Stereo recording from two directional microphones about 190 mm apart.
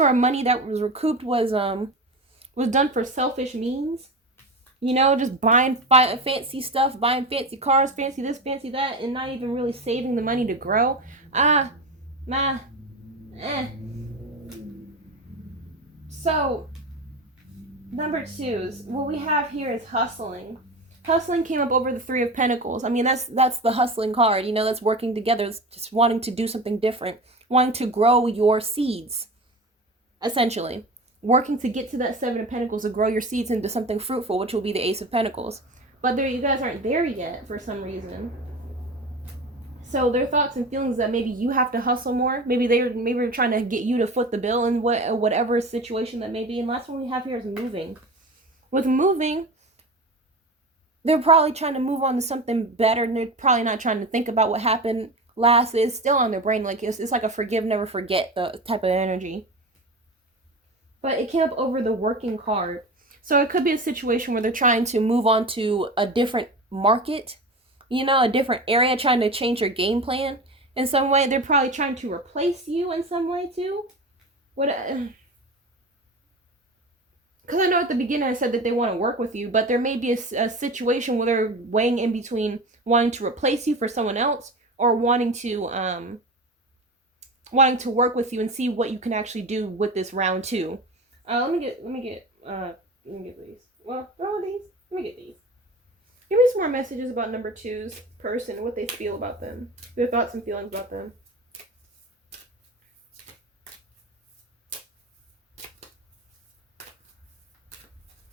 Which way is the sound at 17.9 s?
35° right (ahead or behind).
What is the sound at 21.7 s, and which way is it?
A woman's voice, 45° right (ahead or behind).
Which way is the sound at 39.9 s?
40° right (ahead or behind).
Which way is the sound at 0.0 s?
35° right (ahead or behind).